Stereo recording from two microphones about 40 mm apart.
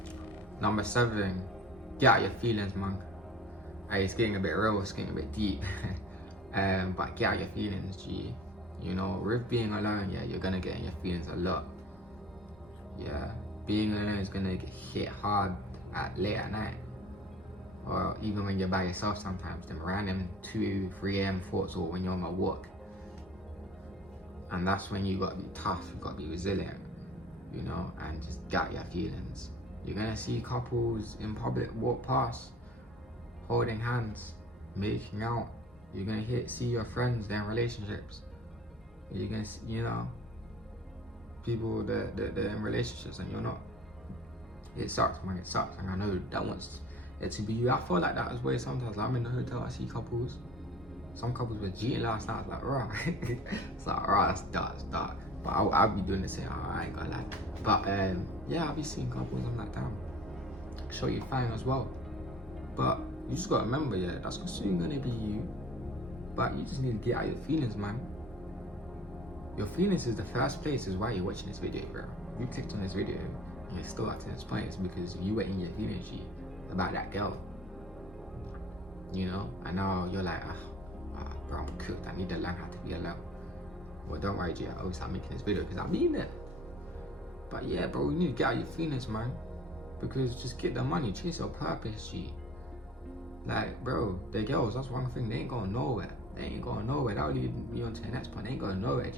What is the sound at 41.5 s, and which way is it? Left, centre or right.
Speech, left.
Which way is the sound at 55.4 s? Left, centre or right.
Left.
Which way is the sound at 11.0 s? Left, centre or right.
Left.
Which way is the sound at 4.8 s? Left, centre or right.
Left.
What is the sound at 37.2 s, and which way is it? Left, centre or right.
Speech, left.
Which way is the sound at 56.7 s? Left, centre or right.
Left.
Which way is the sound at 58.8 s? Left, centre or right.
Left.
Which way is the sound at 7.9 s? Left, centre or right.
Left.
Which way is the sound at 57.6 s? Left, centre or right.
Left.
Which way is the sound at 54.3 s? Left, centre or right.
Left.